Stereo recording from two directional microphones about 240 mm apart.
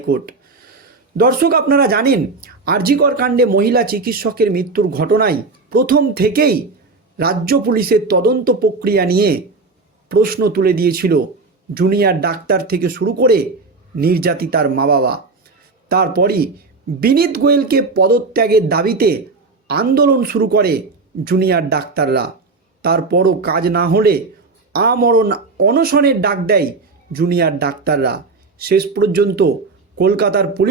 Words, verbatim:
Court. দর্শক, আপনারা জানেন আরজি কর কাণ্ডে মহিলা চিকিৎসকের মৃত্যুর ঘটনায় প্রথম থেকেই রাজ্য পুলিশের তদন্ত প্রক্রিয়া নিয়ে প্রশ্ন তুলে দিয়েছিল জুনিয়র ডাক্তার থেকে শুরু করে নির্যাতিতার মা বাবা। তারপরই বিনীত গোয়েলকে পদত্যাগের দাবিতে আন্দোলন শুরু করে জুনিয়র ডাক্তাররা। তারপরও কাজ না হলে আমরণ অনশনের ডাক দেয় জুনিয়র ডাক্তাররা। শেষ পর্যন্ত কলকাতার পুলিশ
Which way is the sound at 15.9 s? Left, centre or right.
Right.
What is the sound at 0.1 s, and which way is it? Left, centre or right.
Speech, right.